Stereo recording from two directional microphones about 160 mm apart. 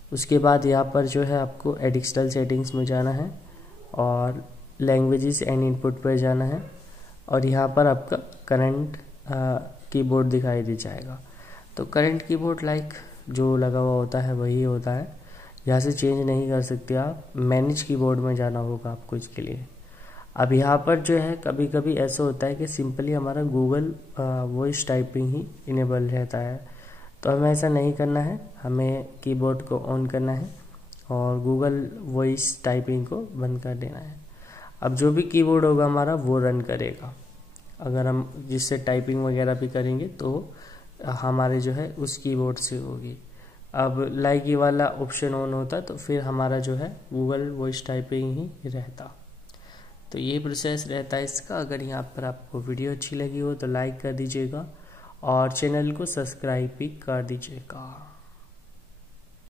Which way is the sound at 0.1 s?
20° left (ahead or behind).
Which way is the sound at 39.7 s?
25° left (ahead or behind).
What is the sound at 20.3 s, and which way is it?
Speech, 15° left (ahead or behind).